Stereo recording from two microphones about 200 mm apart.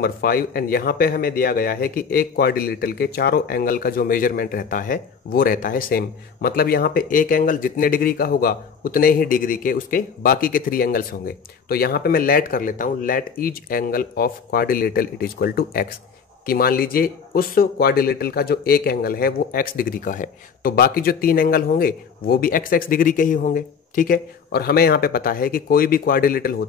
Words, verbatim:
Number five and यहाँ पे हमें दिया गया है कि एक क्वाड्रिलेटरल के चारों एंगल का जो मेजरमेंट रहता है वो रहता है सेम। मतलब यहाँ पे एक एंगल जितने डिग्री का होगा उतने ही डिग्री के उसके बाकी के थ्री एंगल्स होंगे। तो यहाँ पे मैं लेट कर लेता हूँ, late each angle of quadrilateral it is equal to x, कि मान लीजिए उस क्वाड्रिलेटरल का जो एक एंगल है वो एक्स डिग्री का है, तो बाकी जो तीन एंगल होंगे वो भी एक्स एक्स डिग्री के ही होंगे। ठीक है, और हमें यहाँ पे पता है कि कोई भी क्वाड्रिलेटरल होता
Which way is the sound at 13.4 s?
45° left (ahead or behind).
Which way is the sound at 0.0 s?
50° left (ahead or behind).